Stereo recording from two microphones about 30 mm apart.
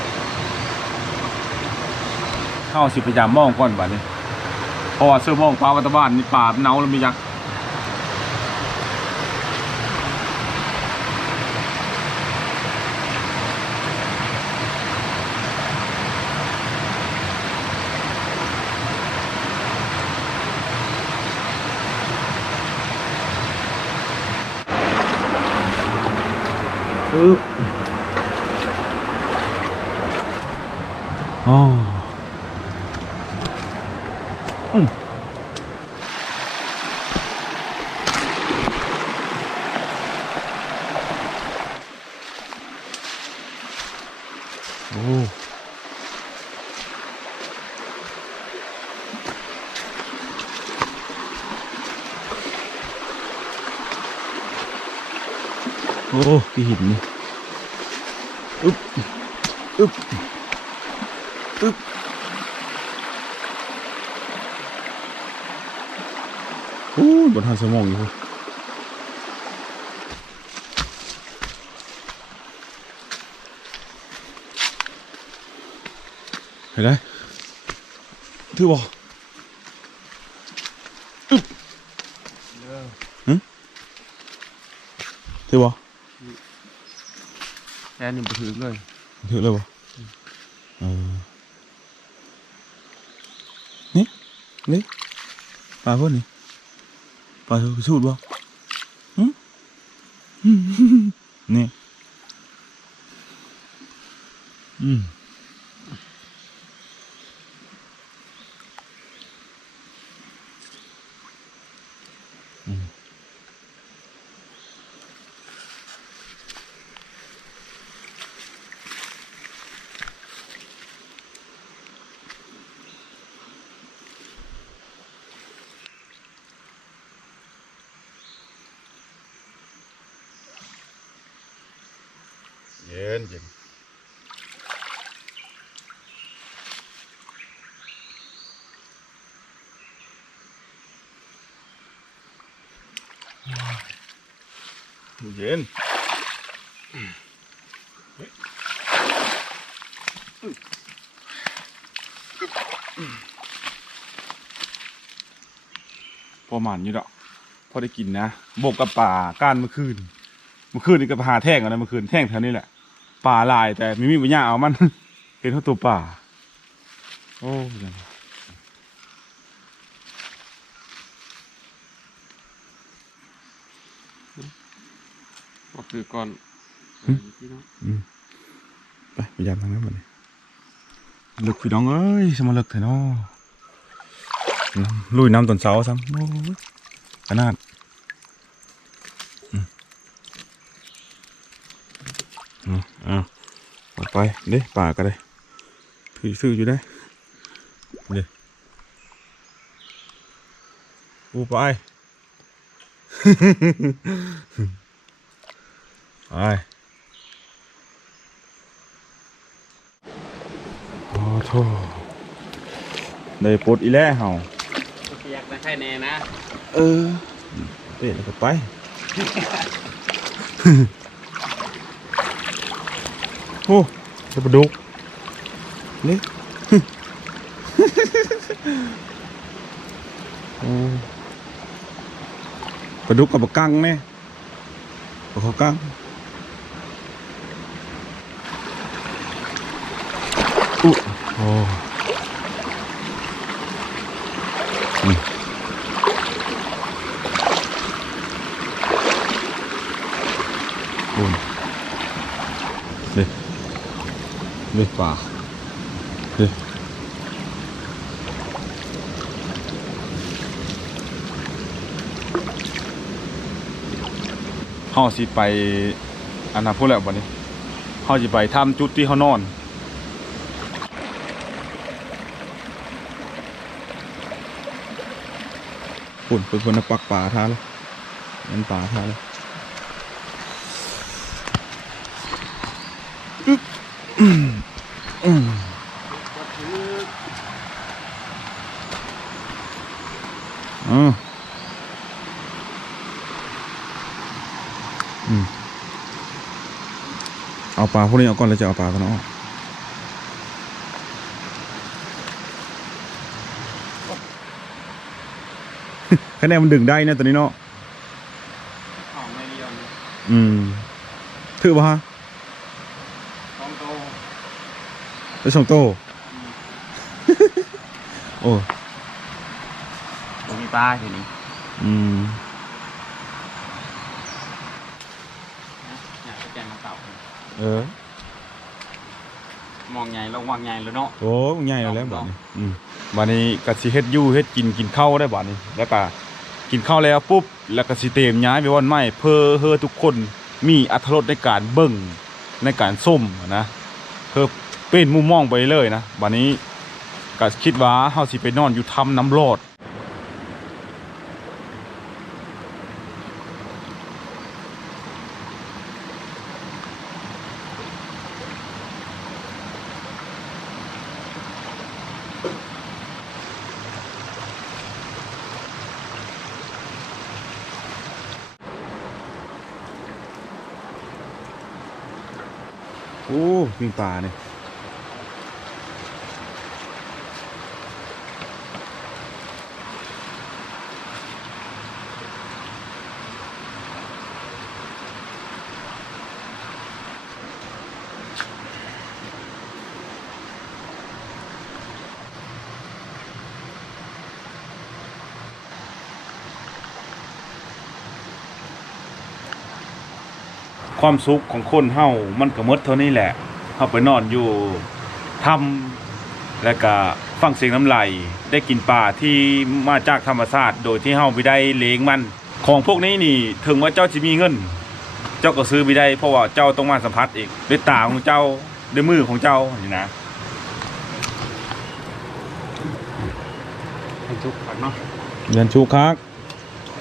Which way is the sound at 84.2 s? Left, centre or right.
Left.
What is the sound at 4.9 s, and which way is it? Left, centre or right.
Speech, centre.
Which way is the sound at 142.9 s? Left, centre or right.
Left.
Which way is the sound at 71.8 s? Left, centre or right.
Centre.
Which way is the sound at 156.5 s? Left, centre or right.
Left.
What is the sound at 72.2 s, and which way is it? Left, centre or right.
Boat, left.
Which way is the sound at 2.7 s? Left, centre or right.
Centre.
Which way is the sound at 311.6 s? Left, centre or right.
Right.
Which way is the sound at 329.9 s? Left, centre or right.
Left.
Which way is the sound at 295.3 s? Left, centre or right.
Centre.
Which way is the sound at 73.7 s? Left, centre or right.
Centre.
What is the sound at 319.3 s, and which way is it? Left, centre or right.
Vehicle, left.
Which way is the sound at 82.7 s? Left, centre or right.
Left.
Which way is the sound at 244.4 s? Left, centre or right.
Left.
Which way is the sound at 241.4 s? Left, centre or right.
Left.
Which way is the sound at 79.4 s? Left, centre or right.
Centre.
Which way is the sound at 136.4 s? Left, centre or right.
Left.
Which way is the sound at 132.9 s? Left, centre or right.
Left.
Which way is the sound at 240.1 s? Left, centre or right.
Left.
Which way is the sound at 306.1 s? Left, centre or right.
Right.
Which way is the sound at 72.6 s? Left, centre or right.
Centre.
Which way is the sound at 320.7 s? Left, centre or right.
Left.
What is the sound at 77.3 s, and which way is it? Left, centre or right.
Walk, centre.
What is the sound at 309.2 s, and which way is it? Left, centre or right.
Speech, left.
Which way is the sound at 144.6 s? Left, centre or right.
Left.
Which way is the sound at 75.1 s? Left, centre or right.
Centre.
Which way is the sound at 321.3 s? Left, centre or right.
Left.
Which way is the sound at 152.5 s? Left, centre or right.
Left.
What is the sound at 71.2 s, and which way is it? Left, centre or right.
Rowboat, centre.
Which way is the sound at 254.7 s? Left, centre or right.
Left.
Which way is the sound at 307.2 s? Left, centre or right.
Right.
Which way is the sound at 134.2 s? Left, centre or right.
Left.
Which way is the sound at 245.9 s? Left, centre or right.
Left.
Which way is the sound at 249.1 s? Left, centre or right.
Centre.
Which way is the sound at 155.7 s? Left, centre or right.
Left.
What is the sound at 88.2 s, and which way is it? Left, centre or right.
Speech, left.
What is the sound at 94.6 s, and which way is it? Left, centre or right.
Speech, left.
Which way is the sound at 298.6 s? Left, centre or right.
Right.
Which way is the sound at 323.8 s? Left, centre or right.
Left.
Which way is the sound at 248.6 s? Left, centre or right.
Left.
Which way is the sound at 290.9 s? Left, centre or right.
Left.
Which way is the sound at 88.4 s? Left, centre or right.
Centre.